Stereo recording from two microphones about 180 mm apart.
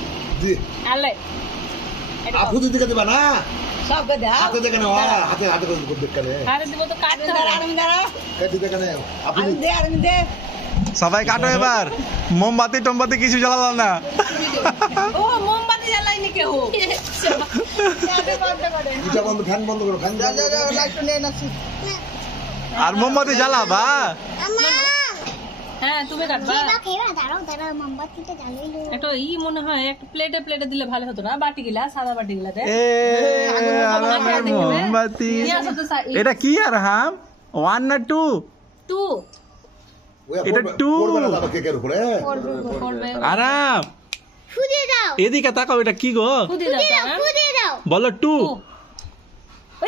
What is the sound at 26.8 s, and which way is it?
A woman's voice, 35° left (ahead or behind).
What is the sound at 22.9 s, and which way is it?
A man's voice, 15° left (ahead or behind).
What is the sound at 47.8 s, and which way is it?
A woman's voice, 35° left (ahead or behind).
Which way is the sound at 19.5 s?
35° left (ahead or behind).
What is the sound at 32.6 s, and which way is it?
Speech, 20° left (ahead or behind).